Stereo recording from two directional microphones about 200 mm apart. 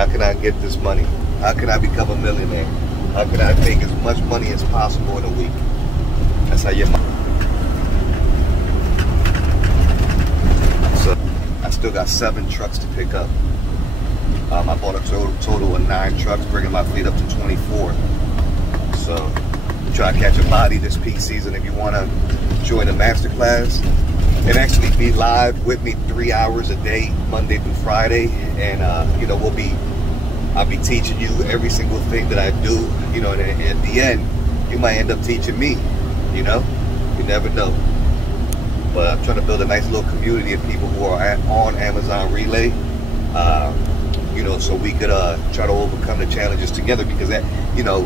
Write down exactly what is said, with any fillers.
How can I get this money? How can I become a millionaire? How can I make as much money as possible in a week? That's how your mind. So I still got seven trucks to pick up. Um, I bought a total, total of nine trucks, bringing my fleet up to twenty-four. So try to catch a body this peak season. If you want to join the masterclass and actually be live with me three hours a day, Monday through Friday, and uh, you know, we'll be, I'll be teaching you every single thing that I do. You know, and at the end, you might end up teaching me. You know, you never know. But I'm trying to build a nice little community of people who are at, on Amazon Relay. Uh, you know, so we could uh, try to overcome the challenges together, because that, you know,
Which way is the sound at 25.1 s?
10° left (ahead or behind).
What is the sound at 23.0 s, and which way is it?
Speech, 15° left (ahead or behind).